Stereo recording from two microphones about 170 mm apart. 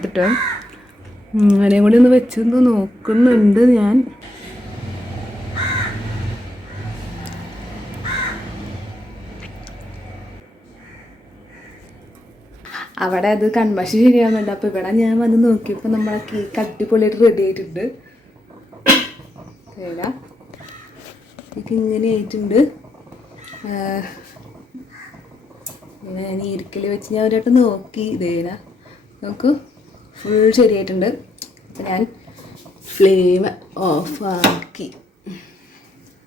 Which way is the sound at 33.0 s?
45° left (ahead or behind).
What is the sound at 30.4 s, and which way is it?
Speech, 30° left (ahead or behind).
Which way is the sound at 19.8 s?
20° left (ahead or behind).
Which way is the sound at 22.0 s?
35° left (ahead or behind).